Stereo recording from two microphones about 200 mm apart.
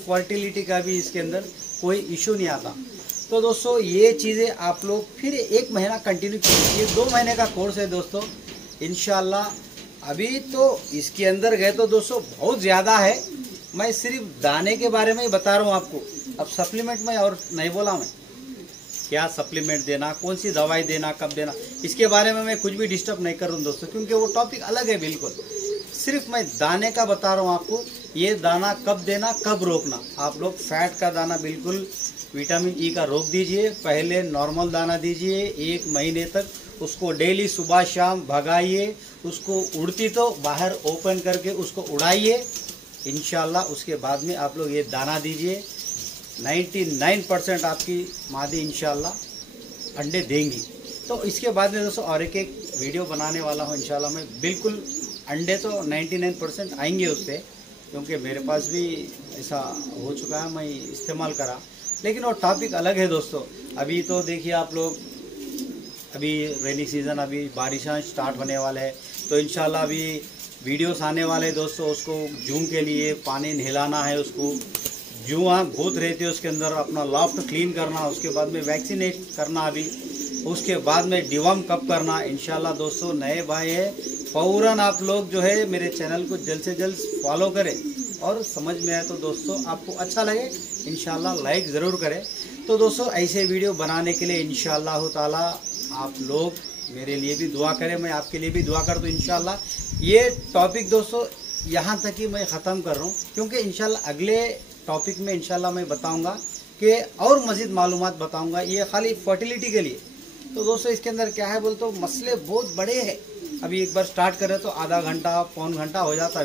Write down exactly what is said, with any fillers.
Fertility का भी इसके अंदर कोई इशू नहीं आता। तो दोस्तों ये चीज़ें आप लोग फिर एक महीना कंटिन्यू कीजिए। दो महीने का कोर्स है दोस्तों इंशाल्लाह। अभी तो इसके अंदर गए तो दोस्तों बहुत ज़्यादा है, मैं सिर्फ दाने के बारे में ही बता रहा हूँ आपको। अब सप्लीमेंट में और नहीं बोला, मैं क्या सप्लीमेंट देना, कौन सी दवाई देना, कब देना, इसके बारे में मैं कुछ भी डिस्टर्ब नहीं कर रहा हूँ दोस्तों, क्योंकि वो टॉपिक अलग है बिल्कुल। सिर्फ मैं दाने का बता रहा हूँ आपको, ये दाना कब देना, कब रोकना। आप लोग फैट का दाना बिल्कुल विटामिन ई का रोक दीजिए, पहले नॉर्मल दाना दीजिए एक महीने तक, उसको डेली सुबह शाम भगाइए, उसको उड़ती तो बाहर ओपन करके उसको उड़ाइए इंशाल्लाह। उसके बाद में आप लोग ये दाना दीजिए, निन्यानवे परसेंट आपकी मादी इंशाल्लाह अंडे देंगी। तो इसके बाद में दोस्तों और एक एक वीडियो बनाने वाला हूँ इंशाल्लाह मैं। बिल्कुल अंडे तो निन्यानवे परसेंट आएंगे उससे, क्योंकि मेरे पास भी ऐसा हो चुका है, मैं इस्तेमाल करा। लेकिन वो टॉपिक अलग है दोस्तों। अभी तो देखिए आप लोग, अभी रेनी सीज़न, अभी बारिशां स्टार्ट होने वाले हैं, तो इंशाल्लाह अभी वीडियोस आने वाले हैं दोस्तों। उसको जूं के लिए पानी नहलाना है, उसको जूं वहाँ भूत रहती है उसके अंदर, अपना लॉफ्ट क्लीन करना, उसके बाद में वैक्सीनेट करना अभी, उसके बाद में डिवॉर्म कब करना इंशाल्लाह। दोस्तों नए भाई है, फ़ौरन आप लोग जो है मेरे चैनल को जल्द से जल्द फॉलो करें, और समझ में आए तो दोस्तों आपको अच्छा लगे इंशाल्लाह लाइक ज़रूर करें। तो दोस्तों ऐसे वीडियो बनाने के लिए इंशाल्लाह ताला आप लोग मेरे लिए भी दुआ करें, मैं आपके लिए भी दुआ कर दूँ इंशाल्लाह। ये टॉपिक दोस्तों यहाँ तक ही मैं ख़त्म कर रहा हूँ, क्योंकि इंशाल्लाह अगले टॉपिक में इंशाल्लाह मैं बताऊँगा कि और मज़ीद मालूमात बताऊँगा, ये खाली फर्टिलिटी के लिए। तो दोस्तों इसके अंदर क्या है बोल तो मसले बहुत बड़े हैं। अभी एक बार स्टार्ट करें तो आधा घंटा पौन घंटा हो जाता है।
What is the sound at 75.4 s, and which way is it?
A man's voice, 5° left (ahead or behind).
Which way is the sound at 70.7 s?
5° left (ahead or behind).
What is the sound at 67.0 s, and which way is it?
Speech, centre (ahead or behind).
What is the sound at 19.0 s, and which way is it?
Speech, 5° left (ahead or behind).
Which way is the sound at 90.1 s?
5° left (ahead or behind).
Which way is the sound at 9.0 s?
5° left (ahead or behind).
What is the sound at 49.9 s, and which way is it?
Speech, 5° left (ahead or behind).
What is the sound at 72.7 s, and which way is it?
A man's voice, 10° left (ahead or behind).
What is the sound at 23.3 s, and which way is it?
Speech, 5° left (ahead or behind).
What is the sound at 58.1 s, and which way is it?
Speech, 5° left (ahead or behind).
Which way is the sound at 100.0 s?
5° left (ahead or behind).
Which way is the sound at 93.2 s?
5° left (ahead or behind).